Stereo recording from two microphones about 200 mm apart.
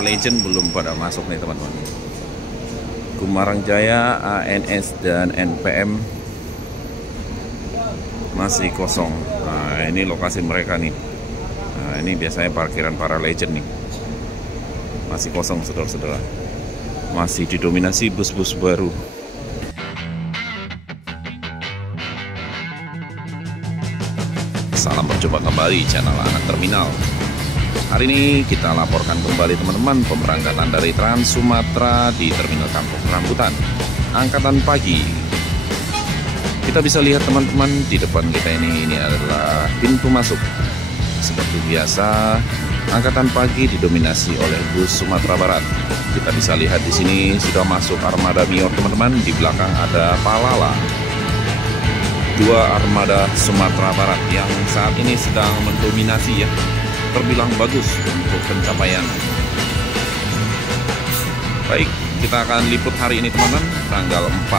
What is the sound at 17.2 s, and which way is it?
Speech, 10° left (ahead or behind).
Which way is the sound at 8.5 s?
10° left (ahead or behind).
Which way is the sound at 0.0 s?
10° left (ahead or behind).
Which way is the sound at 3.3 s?
15° left (ahead or behind).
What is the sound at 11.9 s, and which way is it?
Speech, 15° left (ahead or behind).